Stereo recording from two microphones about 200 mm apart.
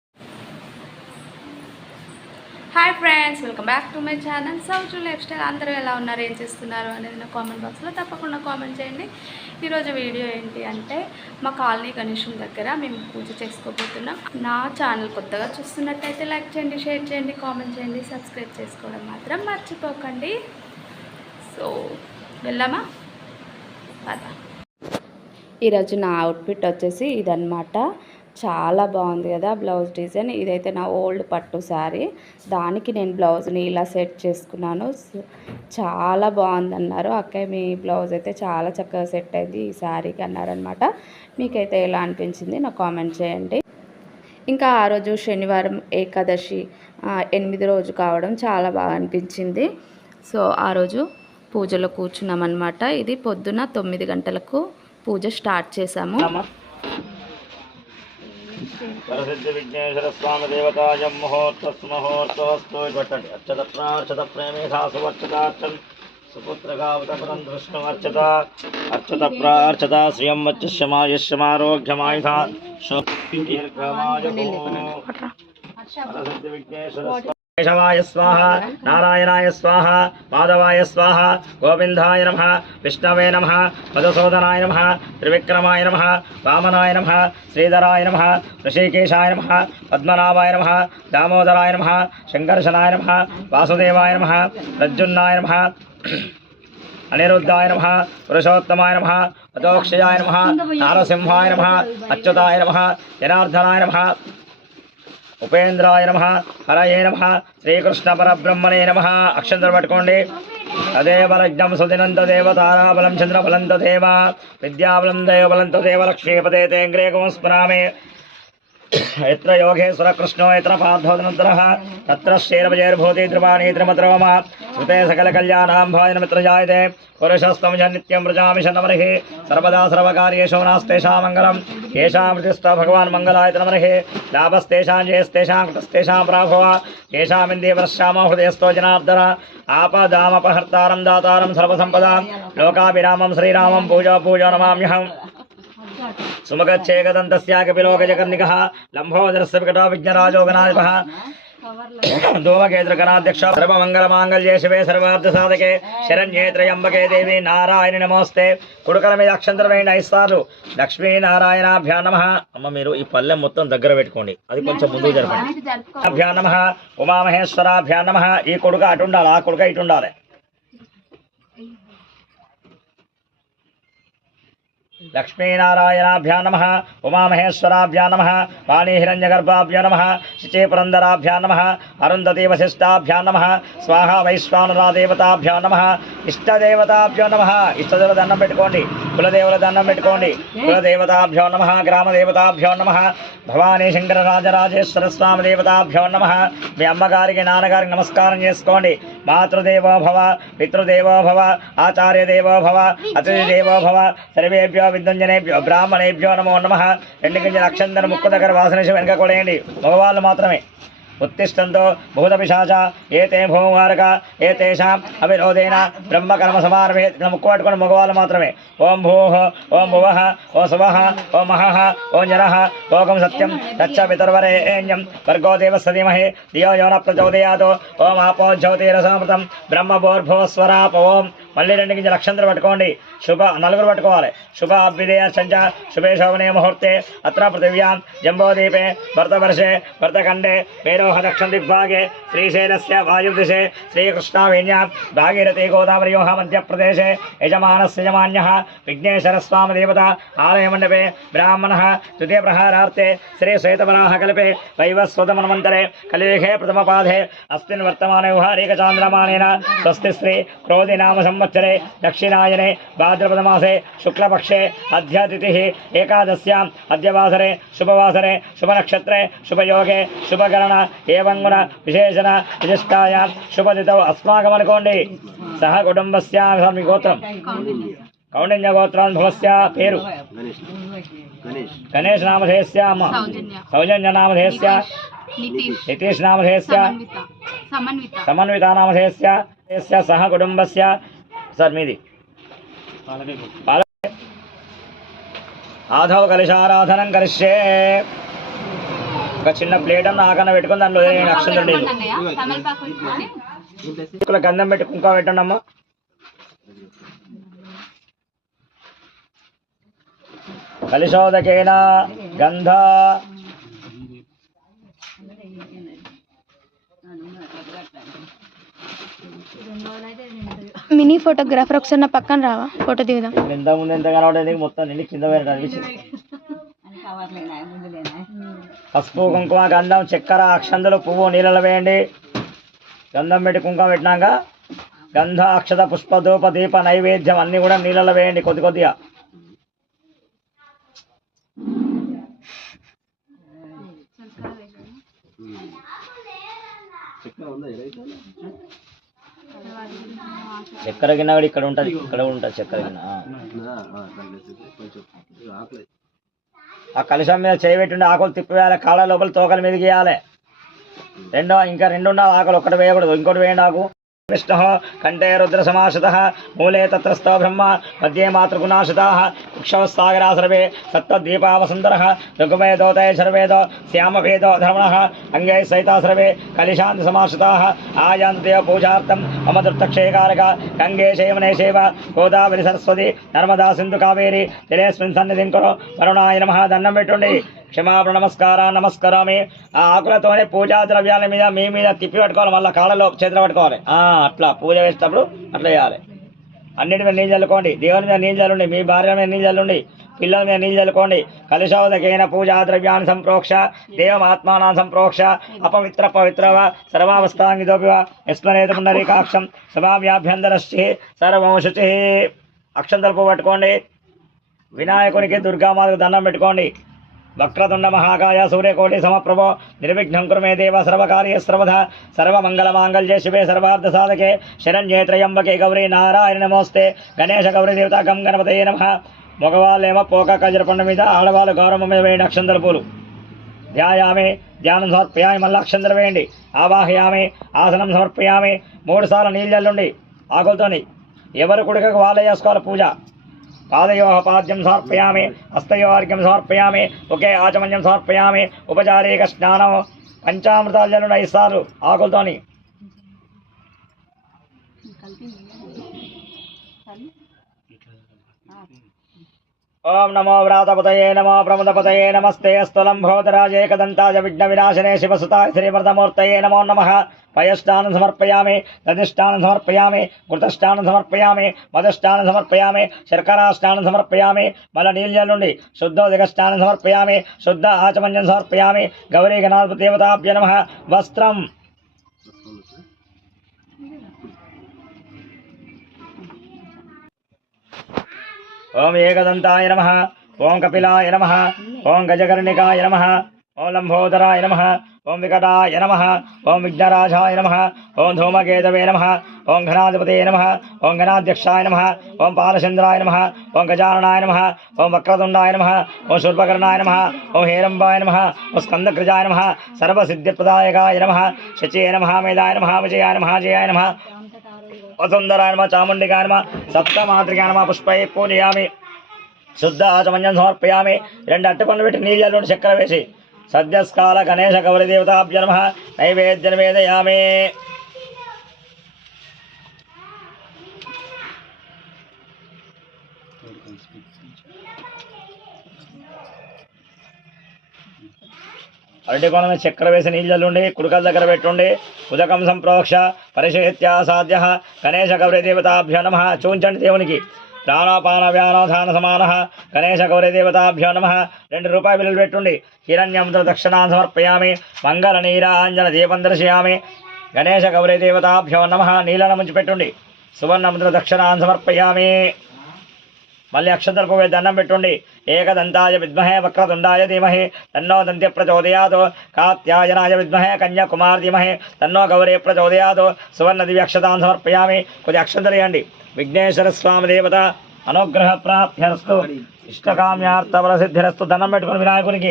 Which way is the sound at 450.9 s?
50° right (ahead or behind).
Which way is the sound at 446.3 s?
35° right (ahead or behind).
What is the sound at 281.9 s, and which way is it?
Speech, 40° right (ahead or behind).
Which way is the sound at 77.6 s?
60° right (ahead or behind).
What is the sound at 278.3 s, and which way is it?
A man's voice, 40° right (ahead or behind).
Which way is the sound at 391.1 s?
35° right (ahead or behind).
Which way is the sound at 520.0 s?
45° right (ahead or behind).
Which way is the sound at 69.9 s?
30° left (ahead or behind).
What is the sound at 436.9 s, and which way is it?
A man's voice, 40° right (ahead or behind).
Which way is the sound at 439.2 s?
35° right (ahead or behind).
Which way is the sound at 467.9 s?
50° right (ahead or behind).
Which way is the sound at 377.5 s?
40° right (ahead or behind).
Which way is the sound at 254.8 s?
45° right (ahead or behind).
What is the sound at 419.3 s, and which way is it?
A man's voice, 40° right (ahead or behind).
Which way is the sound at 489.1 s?
50° right (ahead or behind).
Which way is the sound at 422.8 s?
30° right (ahead or behind).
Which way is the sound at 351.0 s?
50° right (ahead or behind).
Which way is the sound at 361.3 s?
45° right (ahead or behind).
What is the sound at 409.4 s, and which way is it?
A man's voice, 35° right (ahead or behind).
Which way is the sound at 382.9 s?
30° right (ahead or behind).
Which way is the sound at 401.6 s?
45° right (ahead or behind).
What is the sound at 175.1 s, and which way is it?
Speech, 45° right (ahead or behind).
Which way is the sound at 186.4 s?
45° right (ahead or behind).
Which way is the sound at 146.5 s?
55° right (ahead or behind).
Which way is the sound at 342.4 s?
5° left (ahead or behind).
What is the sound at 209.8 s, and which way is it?
A man's voice, 45° right (ahead or behind).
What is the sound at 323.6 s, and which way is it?
Speech, 45° right (ahead or behind).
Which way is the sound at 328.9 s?
45° right (ahead or behind).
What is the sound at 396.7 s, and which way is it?
A man's voice, 35° right (ahead or behind).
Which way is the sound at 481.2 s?
35° right (ahead or behind).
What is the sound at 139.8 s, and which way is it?
Speech, 50° right (ahead or behind).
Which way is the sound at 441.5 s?
30° right (ahead or behind).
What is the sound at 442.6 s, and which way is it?
A man's voice, 30° right (ahead or behind).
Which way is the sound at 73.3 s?
50° left (ahead or behind).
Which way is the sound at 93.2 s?
55° right (ahead or behind).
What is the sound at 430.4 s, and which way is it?
A man's voice, 30° right (ahead or behind).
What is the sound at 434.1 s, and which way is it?
A man's voice, 30° right (ahead or behind).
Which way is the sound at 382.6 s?
45° right (ahead or behind).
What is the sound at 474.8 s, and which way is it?
A man's voice, 25° right (ahead or behind).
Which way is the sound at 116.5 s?
25° right (ahead or behind).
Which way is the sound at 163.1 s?
55° right (ahead or behind).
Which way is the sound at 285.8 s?
40° right (ahead or behind).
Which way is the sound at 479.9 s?
45° right (ahead or behind).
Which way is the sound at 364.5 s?
30° right (ahead or behind).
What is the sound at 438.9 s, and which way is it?
A man's voice, 50° right (ahead or behind).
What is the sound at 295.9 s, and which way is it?
A man's voice, 50° right (ahead or behind).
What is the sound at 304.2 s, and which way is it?
Speech, 50° right (ahead or behind).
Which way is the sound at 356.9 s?
45° right (ahead or behind).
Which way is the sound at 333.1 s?
45° right (ahead or behind).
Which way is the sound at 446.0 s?
50° right (ahead or behind).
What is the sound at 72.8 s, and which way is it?
Speech, 30° left (ahead or behind).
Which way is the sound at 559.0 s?
45° right (ahead or behind).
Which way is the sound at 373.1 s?
40° right (ahead or behind).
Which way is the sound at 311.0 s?
45° right (ahead or behind).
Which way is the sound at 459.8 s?
35° right (ahead or behind).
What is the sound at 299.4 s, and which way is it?
A man's voice, 50° right (ahead or behind).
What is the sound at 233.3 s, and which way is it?
A man's voice, 45° right (ahead or behind).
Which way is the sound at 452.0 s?
30° right (ahead or behind).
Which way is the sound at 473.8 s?
45° right (ahead or behind).